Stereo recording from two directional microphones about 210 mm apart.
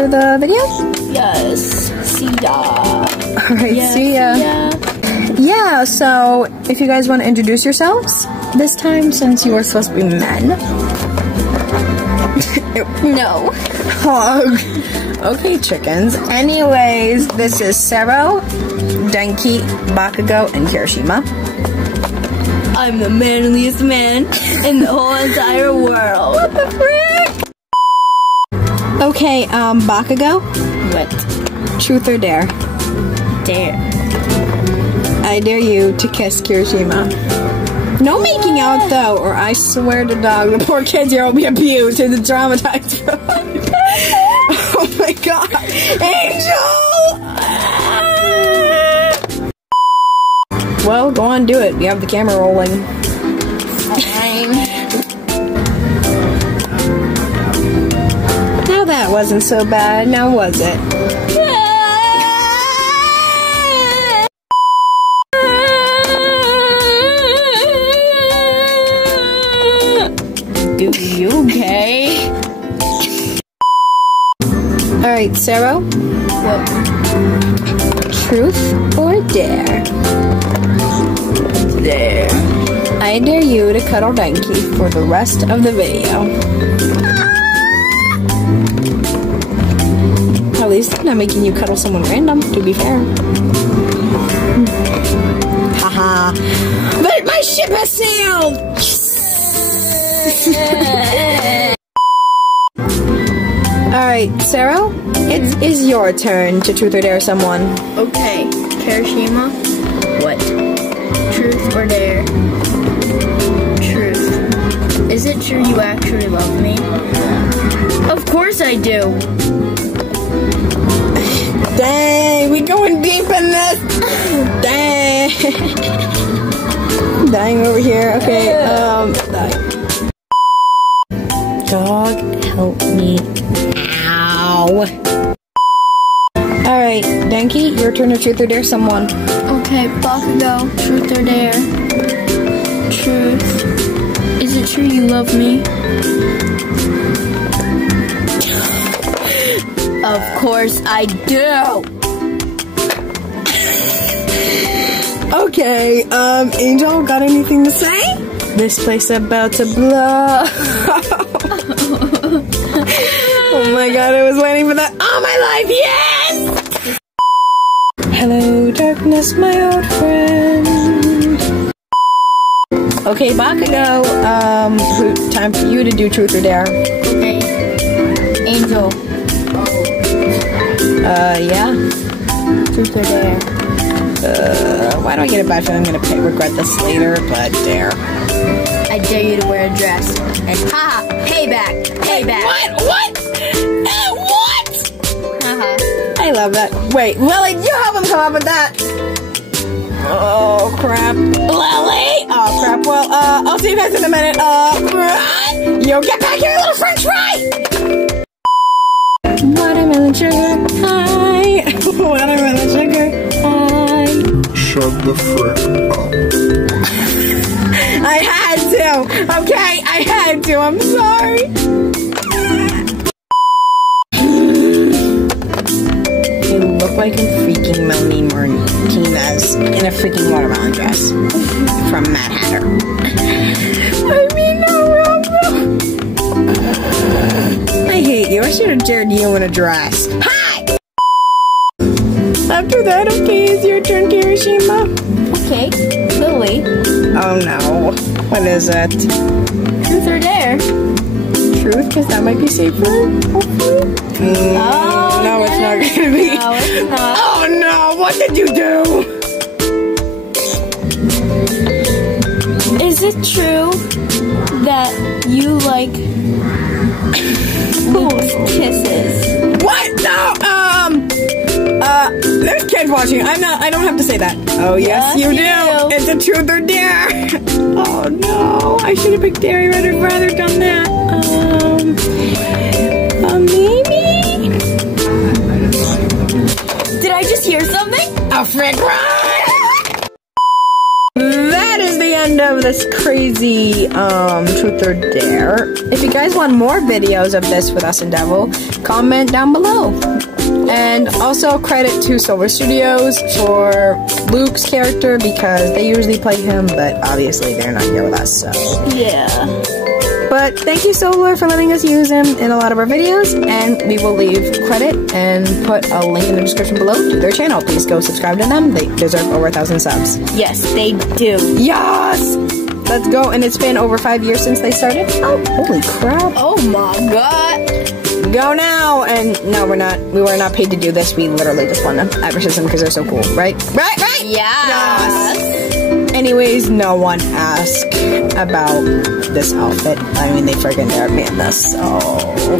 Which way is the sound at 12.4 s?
15° right (ahead or behind).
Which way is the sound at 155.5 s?
25° right (ahead or behind).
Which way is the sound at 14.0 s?
15° right (ahead or behind).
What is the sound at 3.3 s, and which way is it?
Speech, 15° right (ahead or behind).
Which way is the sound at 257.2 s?
30° right (ahead or behind).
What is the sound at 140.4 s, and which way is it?
Speech, 20° left (ahead or behind).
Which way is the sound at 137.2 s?
20° right (ahead or behind).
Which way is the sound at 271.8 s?
25° right (ahead or behind).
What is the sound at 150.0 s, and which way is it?
Speech, 20° left (ahead or behind).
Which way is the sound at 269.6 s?
25° right (ahead or behind).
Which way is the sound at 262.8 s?
20° left (ahead or behind).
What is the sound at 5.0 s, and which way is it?
Speech, 15° right (ahead or behind).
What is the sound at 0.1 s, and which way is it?
Speech, 15° right (ahead or behind).